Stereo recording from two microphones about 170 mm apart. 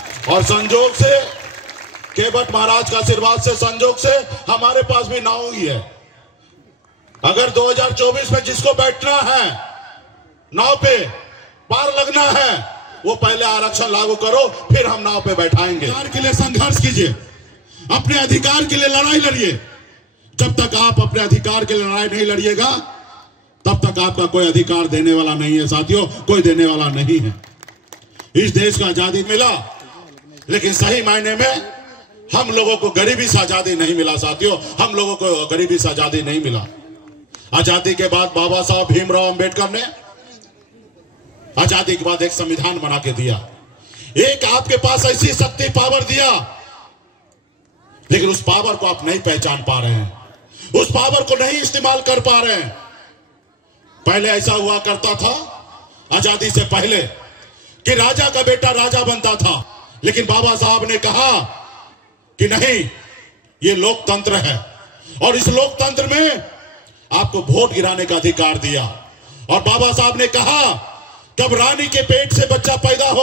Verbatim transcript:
और संजोग से केवट महाराज का आशीर्वाद से संजोग से हमारे पास भी नाव ही है। अगर दो हज़ार चौबीस में जिसको बैठना है नाव पे पार लगना है वो पहले आरक्षण लागू करो, फिर हम नाव पे बैठाएंगे। अधिकार के लिए संघर्ष कीजिए, अपने अधिकार के लिए लड़ाई लड़िए। जब तक आप अपने अधिकार के लिए लड़ाई नहीं लड़िएगा तब तक आपका कोई अधिकार देने वाला नहीं है साथियों, कोई देने वाला नहीं है। इस देश को आजादी मिला लेकिन सही मायने में हम लोगों को गरीबी से आजादी नहीं मिला साथियों, हम लोगों को गरीबी से आजादी नहीं मिला। आजादी के बाद बाबा साहब भीमराव अंबेडकर ने आजादी के बाद एक संविधान बना के दिया, एक आपके पास ऐसी शक्ति पावर दिया, लेकिन उस पावर को आप नहीं पहचान पा रहे हैं, उस पावर को नहीं इस्तेमाल कर पा रहे हैं। पहले ऐसा हुआ करता था आजादी से पहले कि राजा का बेटा राजा बनता था, लेकिन बाबा साहब ने कहा कि नहीं, ये लोकतंत्र है और इस लोकतंत्र में आपको वोट गिराने का अधिकार दिया। और बाबा साहब ने कहा कब रानी के पेट से बच्चा पैदा हो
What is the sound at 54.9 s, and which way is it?
Music, 50° right (ahead or behind).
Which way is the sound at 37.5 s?
55° right (ahead or behind).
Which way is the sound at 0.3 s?
40° right (ahead or behind).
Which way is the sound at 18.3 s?
50° right (ahead or behind).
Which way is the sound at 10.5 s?
40° right (ahead or behind).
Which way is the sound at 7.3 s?
40° right (ahead or behind).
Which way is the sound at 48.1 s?
50° right (ahead or behind).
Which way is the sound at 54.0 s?
55° right (ahead or behind).